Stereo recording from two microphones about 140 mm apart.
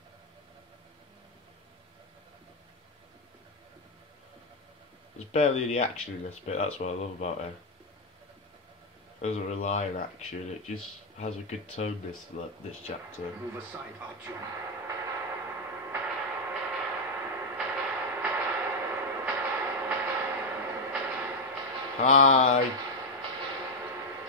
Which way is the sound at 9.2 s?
55° left (ahead or behind).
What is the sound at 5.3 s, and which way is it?
Speech, 55° left (ahead or behind).